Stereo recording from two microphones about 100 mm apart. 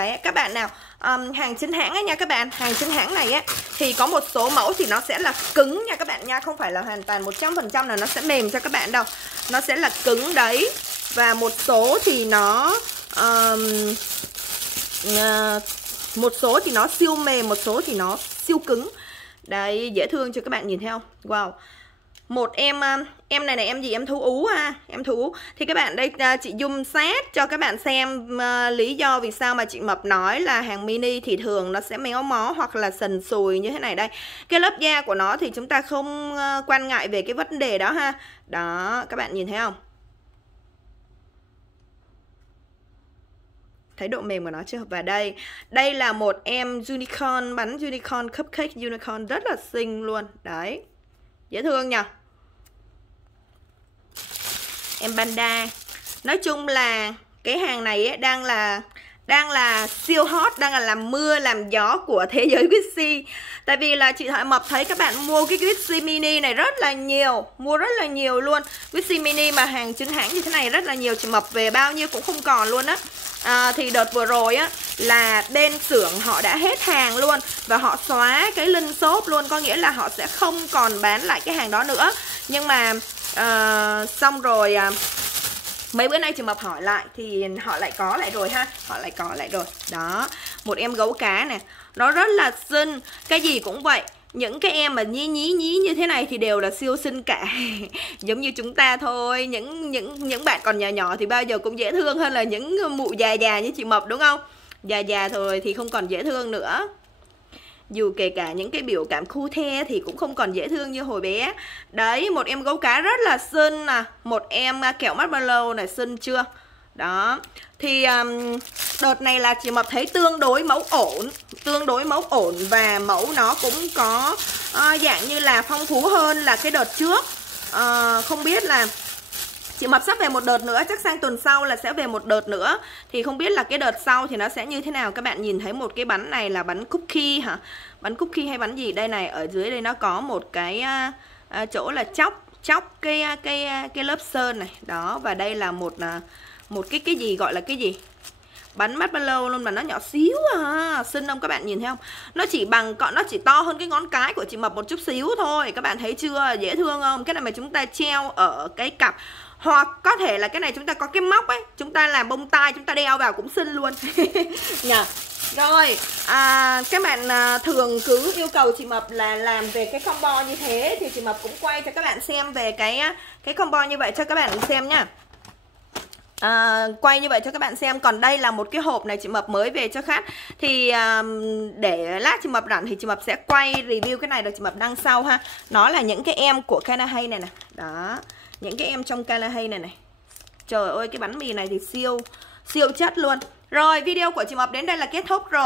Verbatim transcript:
Đấy, các bạn nào um, hàng chính hãng á nha các bạn, hàng chính hãng này á thì có một số mẫu thì nó sẽ là cứng nha các bạn nha, không phải là hoàn toàn một trăm phần trăm là nó sẽ mềm cho các bạn đâu, nó sẽ là cứng đấy. Và một số thì nó um, uh, một số thì nó siêu mềm, một số thì nó siêu cứng. Đấy, dễ thương cho các bạn nhìn thấy không? Wow. Một em em này này em gì em thú ú ha, em thú ú. Thì các bạn đây chị zoom sát cho các bạn xem uh, lý do vì sao mà chị Mập nói là hàng mini thì thường nó sẽ méo mó hoặc là sần sùi như thế này đây. Cái lớp da của nó thì chúng ta không uh, quan ngại về cái vấn đề đó ha. Đó, các bạn nhìn thấy không? Thấy độ mềm của nó chưa? Và đây, đây là một em unicorn, bánh unicorn, cupcake unicorn rất là xinh luôn. Đấy, dễ thương nhỉ? Em panda. Nói chung là cái hàng này ấy, đang là đang là siêu hot, đang là làm mưa làm gió của thế giới Wixi. Tại vì là chị Thoại Mập thấy các bạn mua cái Wixi mini này rất là nhiều, mua rất là nhiều luôn. Wixi mini mà hàng chính hãng như thế này rất là nhiều, chị Mập về bao nhiêu cũng không còn luôn á. À, thì đợt vừa rồi á là bên xưởng họ đã hết hàng luôn và họ xóa cái link shop luôn, có nghĩa là họ sẽ không còn bán lại cái hàng đó nữa. Nhưng mà uh, xong rồi uh, mấy bữa nay chị Mập hỏi lại thì họ lại có lại rồi ha, họ lại có lại rồi. Đó, một em gấu cá nè, nó rất là xinh, cái gì cũng vậy. Những cái em mà nhí nhí nhí như thế này thì đều là siêu xinh cả. Giống như chúng ta thôi. Những những những bạn còn nhỏ nhỏ thì bao giờ cũng dễ thương hơn là những mụ già già như chị Mập đúng không? Già già thôi thì không còn dễ thương nữa. Dù kể cả những cái biểu cảm khu the thì cũng không còn dễ thương như hồi bé. Đấy, một em gấu cá rất là xinh nè. Một em kẹo marshmallow này, xinh chưa? Đó. Thì um, đợt này là chị Mập thấy tương đối mẫu ổn, tương đối mẫu ổn và mẫu nó cũng có uh, dạng như là phong phú hơn là cái đợt trước. uh, Không biết là chị Mập sắp về một đợt nữa, chắc sang tuần sau là sẽ về một đợt nữa. Thì không biết là cái đợt sau thì nó sẽ như thế nào. Các bạn nhìn thấy một cái bánh này là bánh cookie hả? Bánh cookie hay bánh gì? Đây này, ở dưới đây nó có một cái uh, uh, chỗ là chóc chóc cái cái cái lớp sơn này. Đó, và đây là một uh, một cái cái gì gọi là cái gì? Bánh marshmallow luôn mà nó nhỏ xíu à. Xinh không các bạn nhìn thấy không? Nó chỉ bằng, nó chỉ to hơn cái ngón cái của chị Mập một chút xíu thôi. Các bạn thấy chưa? Dễ thương không? Cái này mà chúng ta treo ở cái cặp, hoặc có thể là cái này chúng ta có cái móc ấy, chúng ta làm bông tai chúng ta đeo vào cũng xinh luôn. Nhờ. Rồi, à, các bạn à, thường cứ yêu cầu chị Mập là làm về cái combo như thế thì chị Mập cũng quay cho các bạn xem về cái cái combo như vậy cho các bạn xem nhá. À, quay như vậy cho các bạn xem. Còn đây là một cái hộp này chị Mập mới về cho khách. Thì à, để lát chị Mập rảnh thì chị Mập sẽ quay review cái này rồi chị Mập đăng sau ha. Nó là những cái em của Kanahay này nè. Đó, những cái em trong Kanahay này này. Trời ơi, cái bánh mì này thì siêu siêu chất luôn. Rồi, video của chị Mập đến đây là kết thúc rồi.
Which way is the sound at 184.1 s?
30° left (ahead or behind).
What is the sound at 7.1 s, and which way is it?
Speech, 45° left (ahead or behind).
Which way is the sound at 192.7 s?
35° left (ahead or behind).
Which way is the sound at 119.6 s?
Centre (ahead or behind).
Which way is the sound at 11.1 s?
30° right (ahead or behind).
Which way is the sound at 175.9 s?
30° left (ahead or behind).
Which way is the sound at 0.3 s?
5° left (ahead or behind).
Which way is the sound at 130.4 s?
25° right (ahead or behind).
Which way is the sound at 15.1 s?
35° right (ahead or behind).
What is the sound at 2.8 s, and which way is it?
Speech, 30° left (ahead or behind).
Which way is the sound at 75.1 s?
25° right (ahead or behind).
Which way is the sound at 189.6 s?
20° left (ahead or behind).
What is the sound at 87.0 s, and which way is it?
Speech, 15° left (ahead or behind).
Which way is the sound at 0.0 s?
20° left (ahead or behind).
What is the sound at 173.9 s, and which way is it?
Chopping, 25° left (ahead or behind).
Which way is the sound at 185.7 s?
80° left.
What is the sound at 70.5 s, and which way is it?
Speech, 5° left (ahead or behind).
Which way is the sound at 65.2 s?
30° right (ahead or behind).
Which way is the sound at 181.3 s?
30° left (ahead or behind).